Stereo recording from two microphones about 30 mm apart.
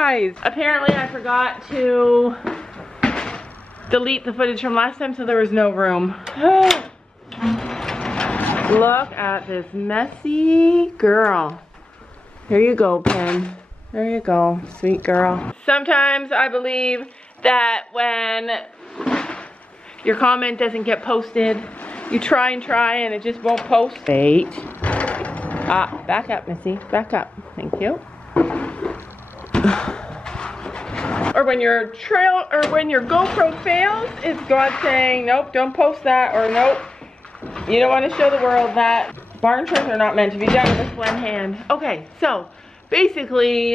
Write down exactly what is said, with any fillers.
Guys, apparently I forgot to delete the footage from last time, so there was no room. Look at this messy girl. Here you go, Pen. There you go, sweet girl. Sometimes I believe that when your comment doesn't get posted, you try and try and it just won't post. Wait. Ah, back up, Missy. Back up. Thank you. Or when your trail, or when your GoPro fails, it's God saying, nope, don't post that, or nope, you don't want to show the world that. Barn chores are not meant to be done with one hand. Okay, so basically,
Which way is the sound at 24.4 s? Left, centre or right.
Left.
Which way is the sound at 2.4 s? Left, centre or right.
Left.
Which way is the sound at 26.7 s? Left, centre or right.
Left.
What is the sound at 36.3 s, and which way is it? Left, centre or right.
Speech, left.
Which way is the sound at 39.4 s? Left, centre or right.
Left.